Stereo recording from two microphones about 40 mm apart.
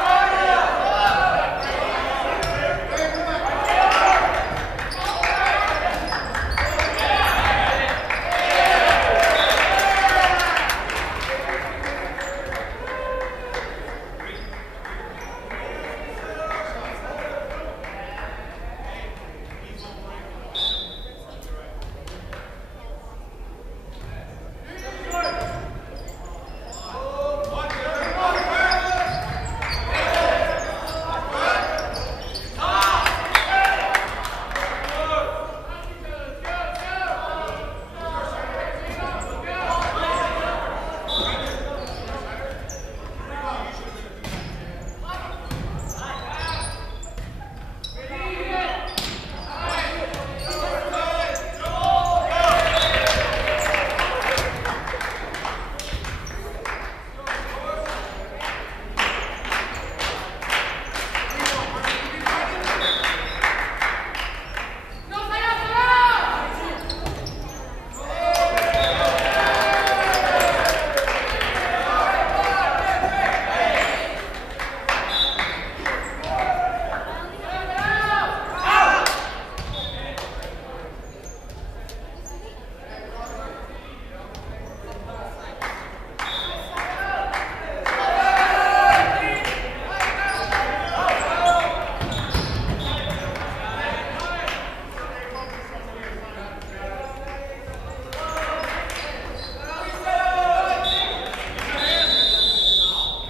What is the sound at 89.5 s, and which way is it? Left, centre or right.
Music, centre.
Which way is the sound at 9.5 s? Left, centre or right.
Centre.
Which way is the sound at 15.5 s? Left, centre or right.
Centre.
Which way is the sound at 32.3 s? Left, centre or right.
Centre.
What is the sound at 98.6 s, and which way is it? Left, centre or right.
Basketball bounce, centre.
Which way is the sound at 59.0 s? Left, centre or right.
Centre.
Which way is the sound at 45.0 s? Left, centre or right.
Centre.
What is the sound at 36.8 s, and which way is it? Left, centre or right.
Basketball bounce, centre.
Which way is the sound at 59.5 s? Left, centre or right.
Centre.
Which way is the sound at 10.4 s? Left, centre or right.
Centre.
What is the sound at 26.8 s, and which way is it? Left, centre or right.
Basketball bounce, centre.